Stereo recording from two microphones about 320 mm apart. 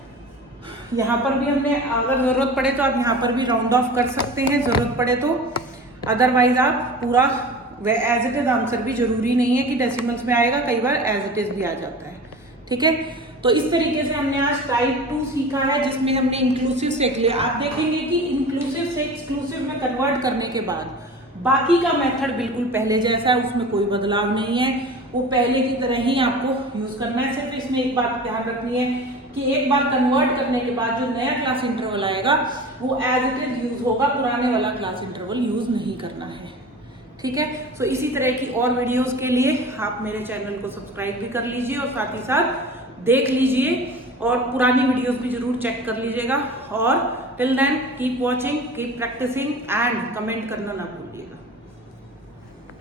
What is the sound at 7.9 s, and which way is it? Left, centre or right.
A man's voice, centre.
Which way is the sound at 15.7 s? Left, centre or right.
Centre.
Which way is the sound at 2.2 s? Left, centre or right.
Centre.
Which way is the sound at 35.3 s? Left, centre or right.
Centre.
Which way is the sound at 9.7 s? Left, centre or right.
Centre.